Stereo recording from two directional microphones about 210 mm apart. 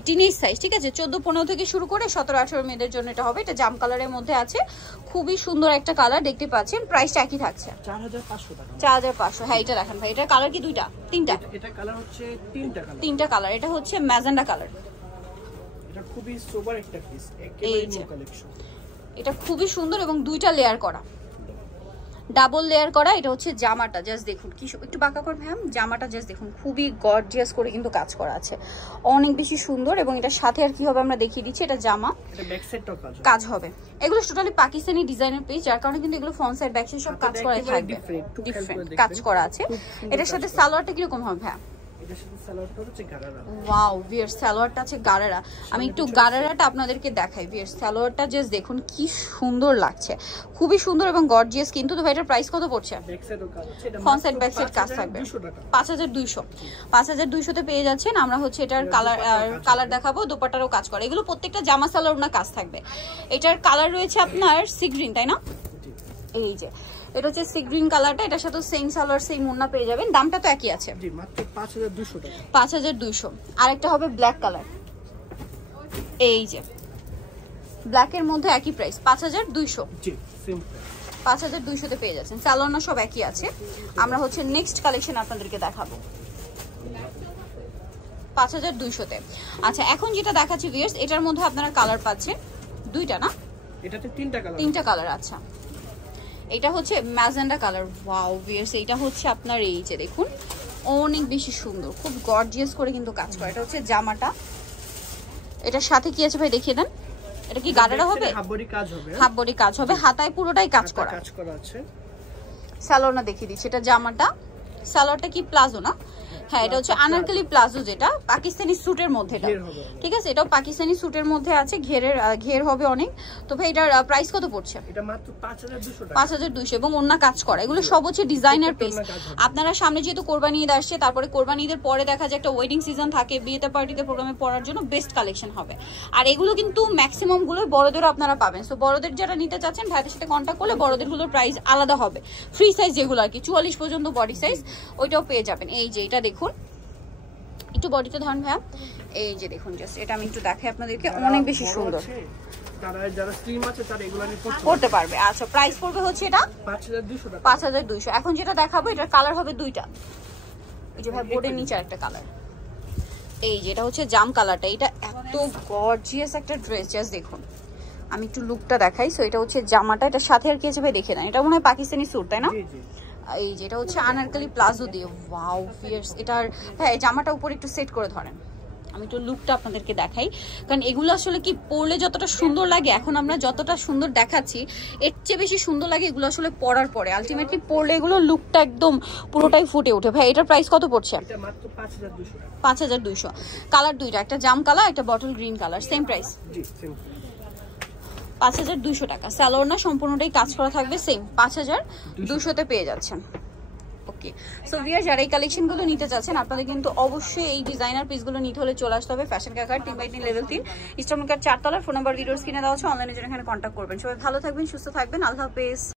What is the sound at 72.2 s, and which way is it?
A woman's voice, 25° left (ahead or behind).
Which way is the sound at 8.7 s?
10° left (ahead or behind).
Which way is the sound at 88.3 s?
20° left (ahead or behind).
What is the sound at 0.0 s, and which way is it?
A woman's voice, 25° left (ahead or behind).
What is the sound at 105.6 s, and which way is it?
A woman's voice, 15° left (ahead or behind).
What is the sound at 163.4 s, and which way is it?
A woman's voice, 25° left (ahead or behind).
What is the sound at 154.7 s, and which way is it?
A woman's voice, 10° left (ahead or behind).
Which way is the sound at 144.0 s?
20° left (ahead or behind).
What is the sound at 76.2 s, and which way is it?
A woman's voice, 25° left (ahead or behind).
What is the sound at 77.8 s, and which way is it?
A woman's voice, 10° left (ahead or behind).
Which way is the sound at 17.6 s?
25° left (ahead or behind).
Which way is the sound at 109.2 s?
25° left (ahead or behind).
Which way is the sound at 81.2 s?
15° left (ahead or behind).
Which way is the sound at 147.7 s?
25° left (ahead or behind).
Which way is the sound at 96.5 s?
25° left (ahead or behind).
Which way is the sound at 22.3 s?
20° left (ahead or behind).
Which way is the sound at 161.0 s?
10° left (ahead or behind).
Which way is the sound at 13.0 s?
20° left (ahead or behind).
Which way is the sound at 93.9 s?
5° left (ahead or behind).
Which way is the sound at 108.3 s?
Centre (ahead or behind).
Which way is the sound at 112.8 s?
10° left (ahead or behind).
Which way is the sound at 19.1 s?
20° left (ahead or behind).